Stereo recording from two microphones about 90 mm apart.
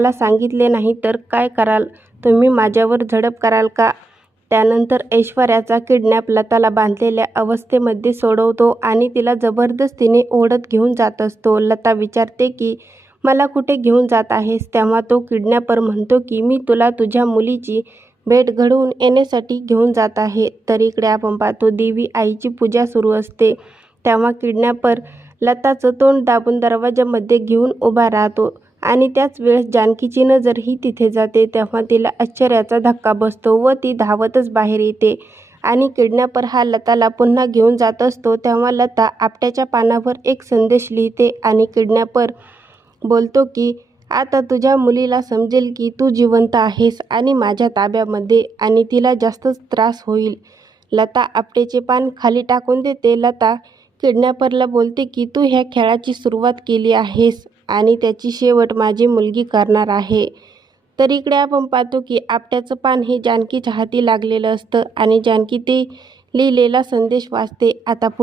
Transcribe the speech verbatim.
मला सांगितले नाही तर काय कराल? तुम्ही माझ्यावर झडप कराल का? त्यानंतर ऐश्वर्याचा किडनॅप लताला बांधलेल्या अवस्थेमध्ये सोडवतो आणि तिला जबरदस्तीने ओढत घेऊन जात असतो. लता विचारते की मला कुठे घेऊन जात आहेस? तेव्हा तो किडनॅपर म्हणतो की मी तुला तुझ्या मुलीची भेट घडवून येण्यासाठी घेऊन जात आहे. तर इकडे आपण पाहतो देवी आईची पूजा सुरू असते. तेव्हा किडनॅपर लताचं तोंड दाबून दरवाजामध्ये घेऊन उभा राहतो आणि त्याच वेळेस जानकीची नजर ही तिथे जाते. तेव्हा तिला आश्चर्याचा धक्का बसतो व ती धावतच बाहेर येते आणि किडनॅपर हा लताला पुन्हा घेऊन जात असतो. तेव्हा लता आपट्याच्या पानावर एक संदेश लिहिते आणि किडनॅपर बोलतो की आता तुझ्या मुलीला समजेल की तू जिवंत आहेस आणि माझ्या ताब्यामध्ये आणि तिला जास्तच त्रास होईल. लता आपटेचे पान खाली टाकून देते. लता किडनॅपरला बोलते की तू ह्या खेळाची सुरुवात केली आहेस आणि त्याची शेवट माझी मुलगी करणार आहे. तर इकडे आपण पाहतो की आपट्याचं पान हे जानकीच्या हाती लागलेलं असतं आणि जानकी ते लिहिलेला संदेश वाचते. आता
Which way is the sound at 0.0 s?
30° right (ahead or behind).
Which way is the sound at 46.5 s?
50° right (ahead or behind).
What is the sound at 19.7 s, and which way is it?
A woman's voice, 30° right (ahead or behind).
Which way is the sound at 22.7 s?
30° right (ahead or behind).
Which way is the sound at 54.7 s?
50° right (ahead or behind).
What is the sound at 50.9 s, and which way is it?
A woman's voice, 55° right (ahead or behind).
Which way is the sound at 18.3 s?
40° right (ahead or behind).